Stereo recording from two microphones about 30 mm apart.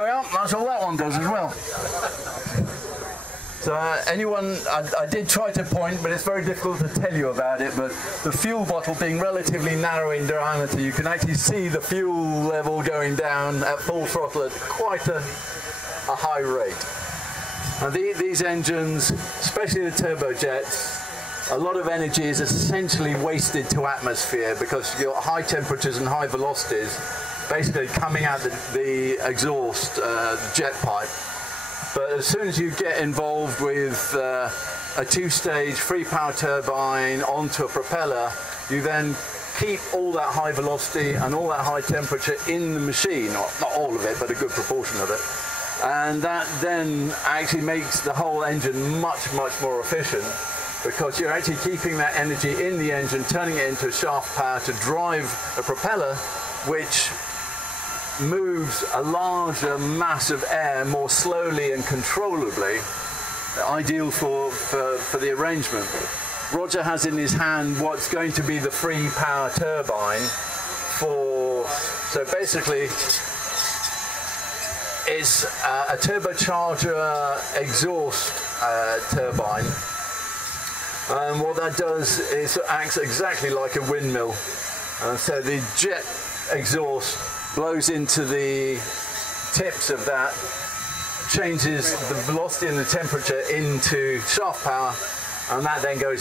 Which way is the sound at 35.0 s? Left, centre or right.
Centre.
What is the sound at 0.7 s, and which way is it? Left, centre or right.
Speech, centre.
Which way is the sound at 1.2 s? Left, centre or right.
Centre.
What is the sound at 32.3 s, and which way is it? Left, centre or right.
Speech, centre.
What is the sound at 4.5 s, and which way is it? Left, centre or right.
Speech, centre.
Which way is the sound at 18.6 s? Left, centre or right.
Centre.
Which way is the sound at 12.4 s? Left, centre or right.
Centre.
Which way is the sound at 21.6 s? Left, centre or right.
Centre.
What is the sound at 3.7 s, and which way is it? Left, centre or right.
Speech, centre.